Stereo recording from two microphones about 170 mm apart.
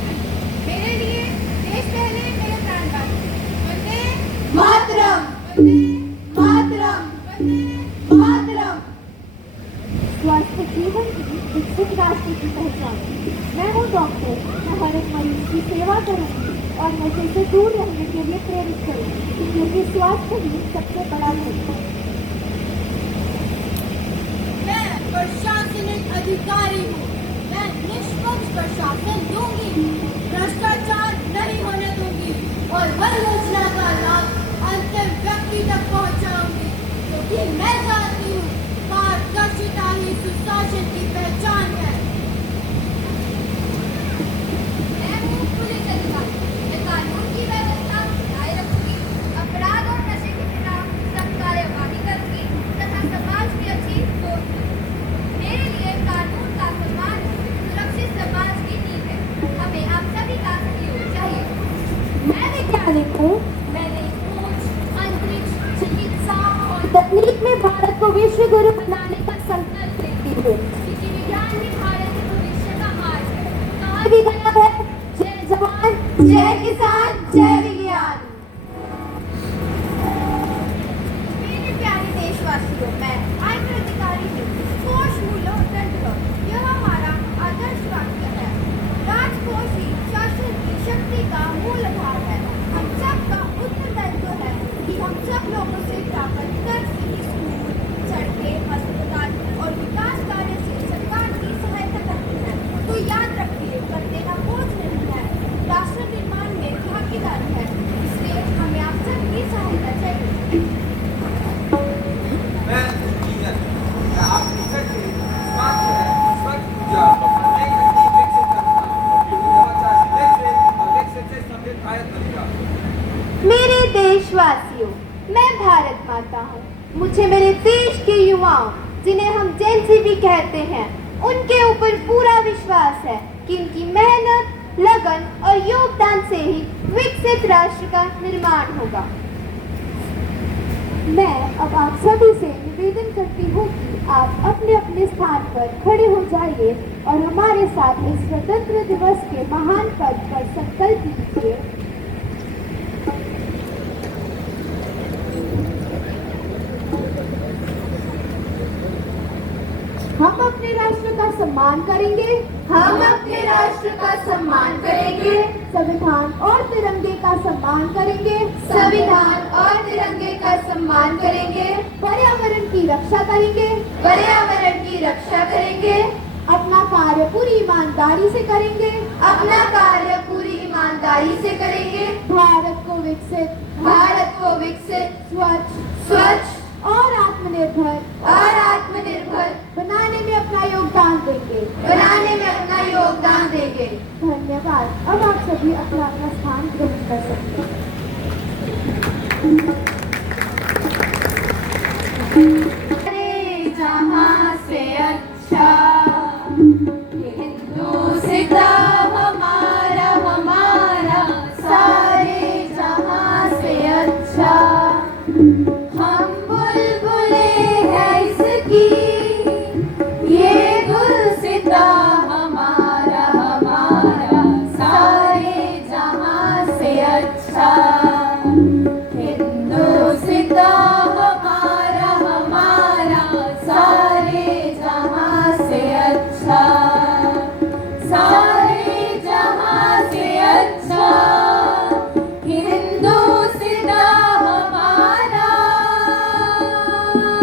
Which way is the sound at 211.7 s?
40° right (ahead or behind).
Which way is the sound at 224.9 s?
40° right (ahead or behind).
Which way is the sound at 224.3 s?
35° right (ahead or behind).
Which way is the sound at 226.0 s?
35° right (ahead or behind).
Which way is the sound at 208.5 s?
35° right (ahead or behind).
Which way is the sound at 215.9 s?
40° right (ahead or behind).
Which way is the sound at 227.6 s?
35° right (ahead or behind).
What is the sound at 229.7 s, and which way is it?
Music, 35° right (ahead or behind).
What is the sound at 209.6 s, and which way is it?
Music, 35° right (ahead or behind).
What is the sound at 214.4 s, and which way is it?
Child singing, 40° right (ahead or behind).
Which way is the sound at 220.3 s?
35° right (ahead or behind).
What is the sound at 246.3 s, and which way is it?
Music, 35° right (ahead or behind).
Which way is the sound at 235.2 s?
35° right (ahead or behind).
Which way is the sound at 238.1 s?
35° right (ahead or behind).